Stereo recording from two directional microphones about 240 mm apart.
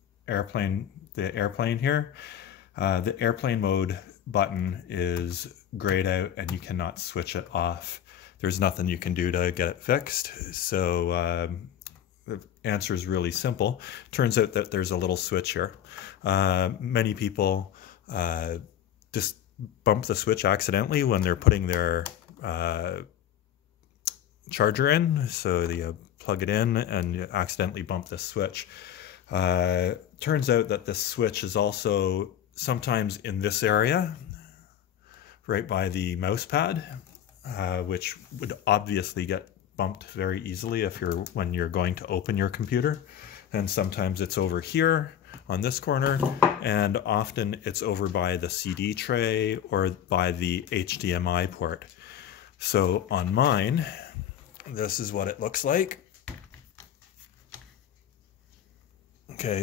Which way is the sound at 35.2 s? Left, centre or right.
Left.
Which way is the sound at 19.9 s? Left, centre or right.
Left.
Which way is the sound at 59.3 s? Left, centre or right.
Left.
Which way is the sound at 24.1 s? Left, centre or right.
Left.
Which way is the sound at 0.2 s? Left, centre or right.
Left.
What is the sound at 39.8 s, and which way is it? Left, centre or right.
Speech, left.